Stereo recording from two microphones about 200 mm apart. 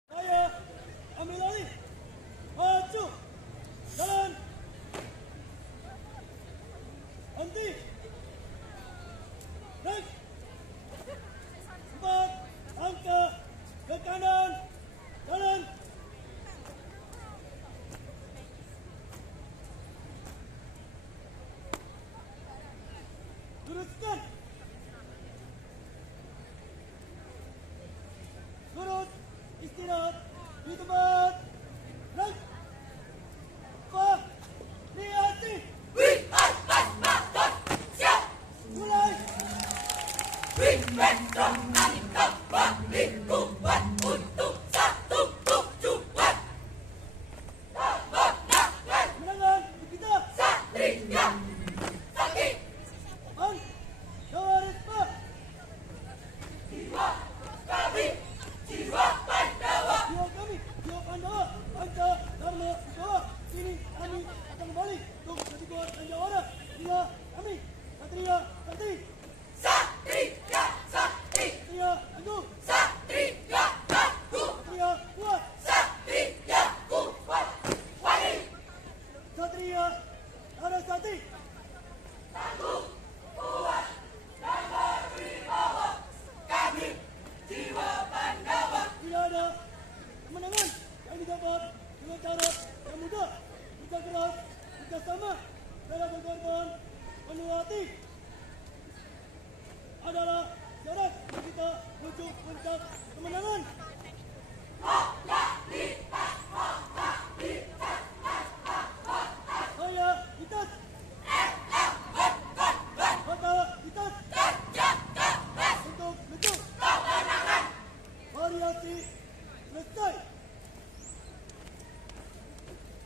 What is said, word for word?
Saya ambil lari. Maju. Jalan. Henti. Naik. Empat. Angka ke kanan. Jalan. Luruskan. Lurus. Istirahat di tempat. Naik. Pak. Niati. We are Pasmaton. Siap. Mulai. We Metro angkat balik kuat untuk satu tujuan. Kemenangan. Kemenangan kita. Satria. Sakit. An. Jawarisma. Jiwa kami. Jiwa Pandawa. Jiwa kami. Jiwa Pandawa. Panca Dharma Usawa. Ini kami akan kembali untuk Satikuat dan Jawara. Dia kami. Satria Sakti. Satria Sakti. Satria Agung. Satria Agung. Satria kuat. Satria kuat. Wali. Satria Narasati. Tangguh, kuat, dan berwibawa. Kami jiwa Pandawa. Tidak ada kemenangan yang didapat dengan cara yang mudah. Kita keras, kita sama, dalam berkorban, penuh hati. Adalah syarat kita menuju puncak kemenangan. Saya Itas. Kata Itas. Untuk menuju kemenangan. Variasi selesai.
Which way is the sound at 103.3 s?
25° right (ahead or behind).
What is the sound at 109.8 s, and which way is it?
Bow-wow, 25° right (ahead or behind).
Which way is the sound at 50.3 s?
Centre (ahead or behind).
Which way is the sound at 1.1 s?
35° right (ahead or behind).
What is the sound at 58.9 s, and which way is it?
Battle cry, centre (ahead or behind).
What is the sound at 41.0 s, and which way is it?
Battle cry, 5° right (ahead or behind).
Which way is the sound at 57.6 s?
Centre (ahead or behind).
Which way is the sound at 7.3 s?
35° right (ahead or behind).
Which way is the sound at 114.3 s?
Centre (ahead or behind).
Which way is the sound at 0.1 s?
35° right (ahead or behind).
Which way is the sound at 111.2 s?
Centre (ahead or behind).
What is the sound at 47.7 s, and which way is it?
Battle cry, centre (ahead or behind).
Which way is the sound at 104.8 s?
5° right (ahead or behind).